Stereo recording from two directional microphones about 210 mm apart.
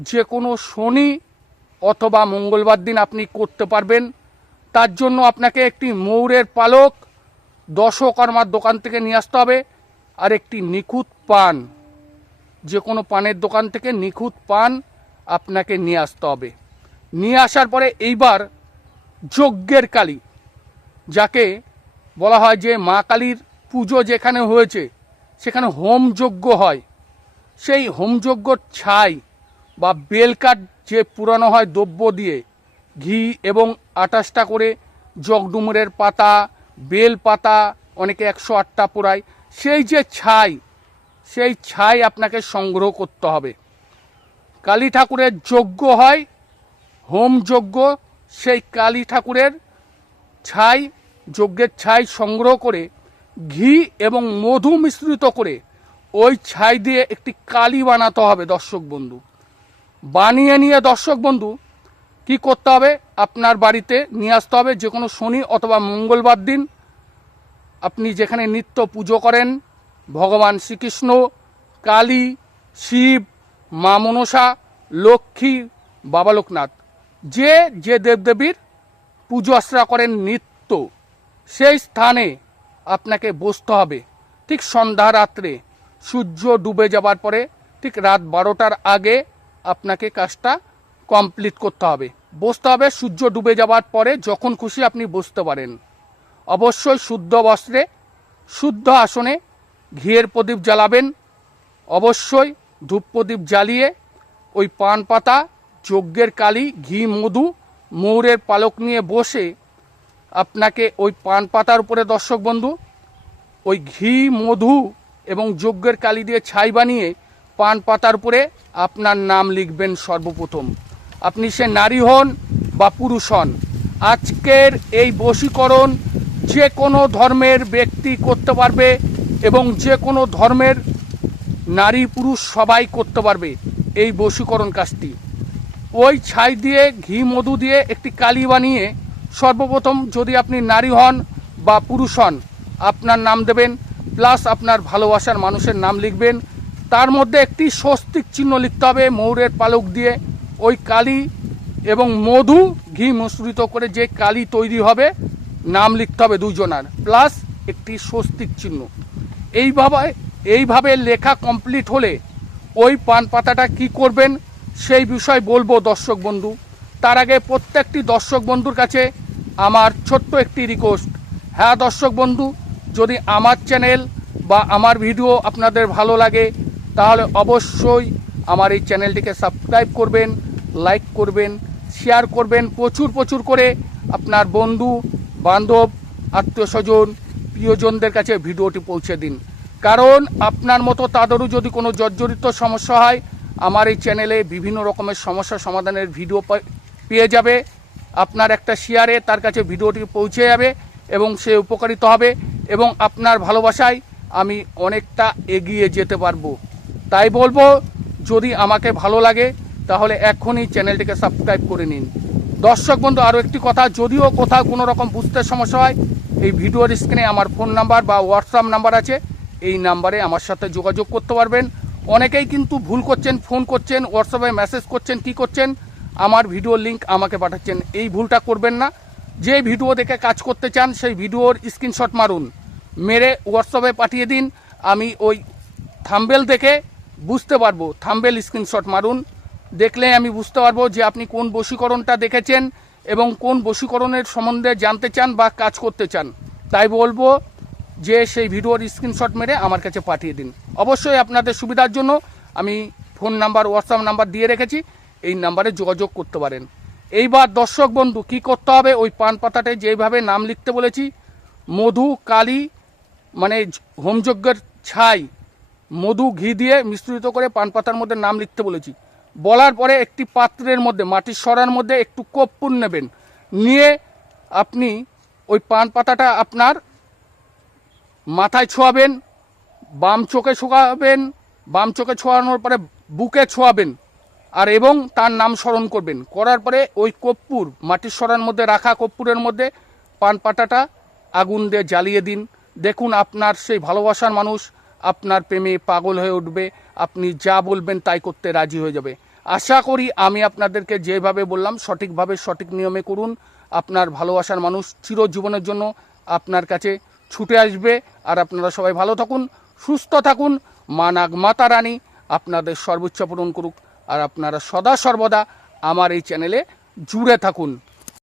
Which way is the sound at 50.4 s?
Centre (ahead or behind).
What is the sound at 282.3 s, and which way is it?
A man's voice, 20° right (ahead or behind).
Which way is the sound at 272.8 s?
15° right (ahead or behind).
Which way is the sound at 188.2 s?
15° right (ahead or behind).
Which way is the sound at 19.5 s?
15° right (ahead or behind).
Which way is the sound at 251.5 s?
Centre (ahead or behind).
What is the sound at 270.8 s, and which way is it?
Speech, 20° right (ahead or behind).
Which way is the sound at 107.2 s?
Centre (ahead or behind).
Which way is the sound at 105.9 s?
15° right (ahead or behind).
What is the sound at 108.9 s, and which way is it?
Speech, centre (ahead or behind).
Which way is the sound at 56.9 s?
15° right (ahead or behind).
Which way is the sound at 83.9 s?
15° right (ahead or behind).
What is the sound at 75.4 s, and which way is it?
Speech, 15° right (ahead or behind).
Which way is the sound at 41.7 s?
5° right (ahead or behind).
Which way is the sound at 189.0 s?
15° right (ahead or behind).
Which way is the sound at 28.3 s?
20° right (ahead or behind).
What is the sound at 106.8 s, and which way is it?
Speech, 15° right (ahead or behind).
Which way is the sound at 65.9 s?
20° right (ahead or behind).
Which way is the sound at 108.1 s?
15° right (ahead or behind).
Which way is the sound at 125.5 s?
Centre (ahead or behind).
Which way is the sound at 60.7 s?
Centre (ahead or behind).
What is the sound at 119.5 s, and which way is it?
Speech, 15° right (ahead or behind).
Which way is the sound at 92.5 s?
Centre (ahead or behind).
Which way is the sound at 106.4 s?
Centre (ahead or behind).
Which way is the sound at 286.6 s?
15° right (ahead or behind).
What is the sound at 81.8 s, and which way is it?
A man's voice, centre (ahead or behind).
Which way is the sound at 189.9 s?
Centre (ahead or behind).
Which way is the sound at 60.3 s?
15° right (ahead or behind).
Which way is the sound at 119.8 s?
Centre (ahead or behind).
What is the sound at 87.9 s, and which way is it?
Speech, centre (ahead or behind).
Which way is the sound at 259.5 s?
15° right (ahead or behind).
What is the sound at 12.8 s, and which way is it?
Speech, 20° right (ahead or behind).